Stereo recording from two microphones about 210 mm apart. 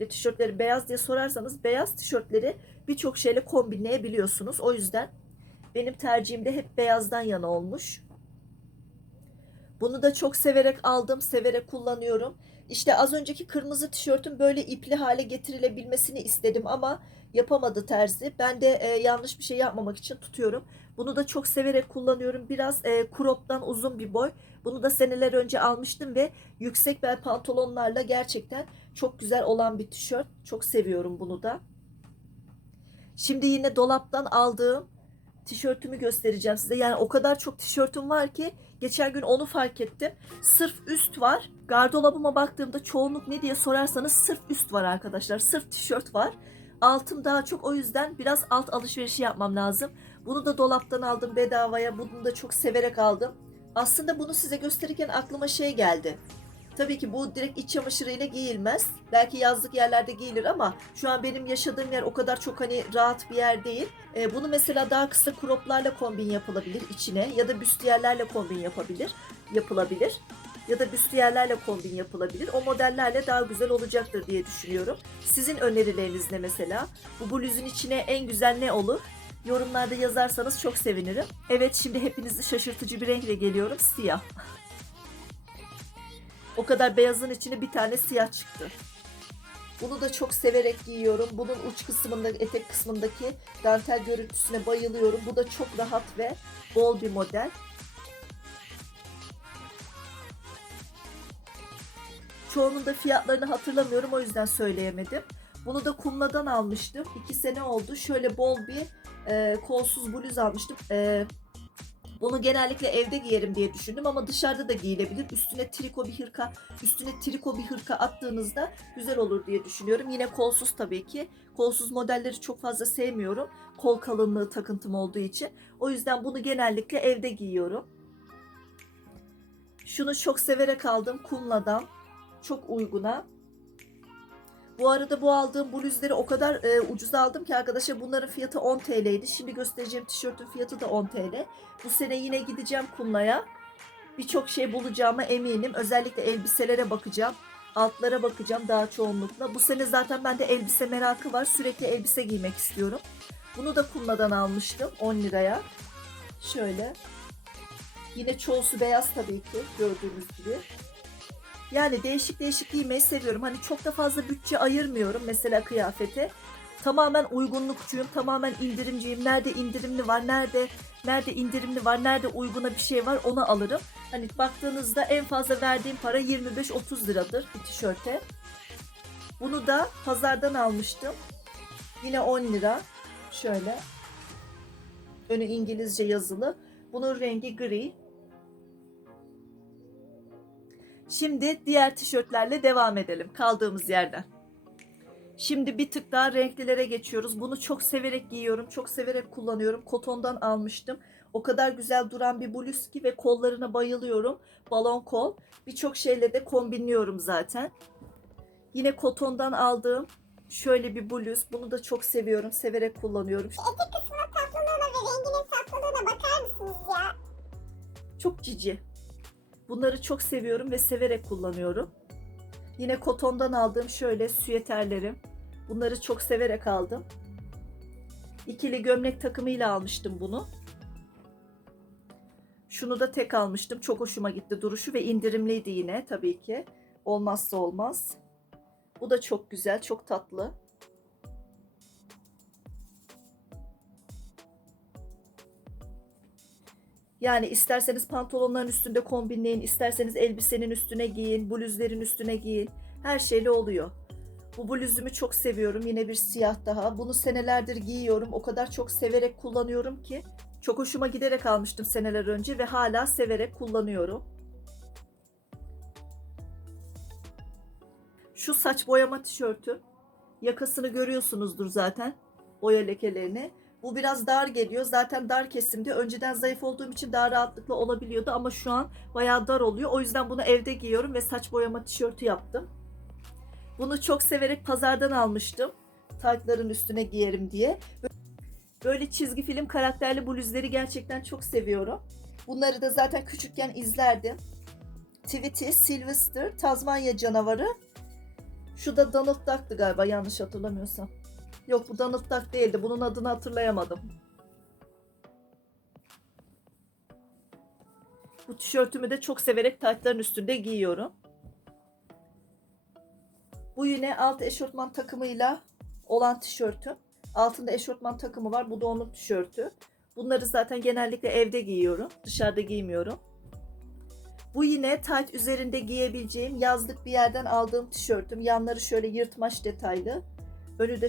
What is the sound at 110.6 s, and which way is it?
Speech, 15° left (ahead or behind).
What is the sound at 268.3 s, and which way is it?
A woman's voice, 10° left (ahead or behind).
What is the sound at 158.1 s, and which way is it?
Speech, 25° left (ahead or behind).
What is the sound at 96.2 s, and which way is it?
Speech, 20° left (ahead or behind).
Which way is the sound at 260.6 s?
15° left (ahead or behind).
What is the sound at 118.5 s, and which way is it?
Speech, 15° left (ahead or behind).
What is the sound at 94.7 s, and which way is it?
Music, 20° left (ahead or behind).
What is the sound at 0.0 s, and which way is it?
A woman's voice, 10° left (ahead or behind).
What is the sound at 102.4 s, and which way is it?
Speech, 15° left (ahead or behind).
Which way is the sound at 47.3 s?
15° left (ahead or behind).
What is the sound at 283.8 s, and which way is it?
Speech, 10° left (ahead or behind).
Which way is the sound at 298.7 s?
15° left (ahead or behind).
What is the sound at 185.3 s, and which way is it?
Speech, 15° left (ahead or behind).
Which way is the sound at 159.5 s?
Centre (ahead or behind).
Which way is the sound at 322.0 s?
5° left (ahead or behind).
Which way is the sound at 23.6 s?
10° left (ahead or behind).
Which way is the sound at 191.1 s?
15° left (ahead or behind).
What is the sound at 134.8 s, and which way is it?
A woman's voice, 20° left (ahead or behind).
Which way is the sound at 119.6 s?
5° left (ahead or behind).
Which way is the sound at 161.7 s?
15° left (ahead or behind).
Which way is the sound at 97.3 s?
10° left (ahead or behind).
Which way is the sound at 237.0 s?
15° left (ahead or behind).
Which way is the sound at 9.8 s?
15° left (ahead or behind).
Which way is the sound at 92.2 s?
20° left (ahead or behind).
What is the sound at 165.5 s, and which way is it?
Speech, 10° left (ahead or behind).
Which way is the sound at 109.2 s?
20° left (ahead or behind).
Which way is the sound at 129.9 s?
10° left (ahead or behind).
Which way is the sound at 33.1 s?
15° left (ahead or behind).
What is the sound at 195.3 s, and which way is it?
A woman's voice, 5° left (ahead or behind).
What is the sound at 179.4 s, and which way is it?
Speech, 10° left (ahead or behind).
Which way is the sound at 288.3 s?
5° left (ahead or behind).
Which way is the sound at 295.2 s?
15° left (ahead or behind).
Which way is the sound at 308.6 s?
10° left (ahead or behind).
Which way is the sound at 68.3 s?
Centre (ahead or behind).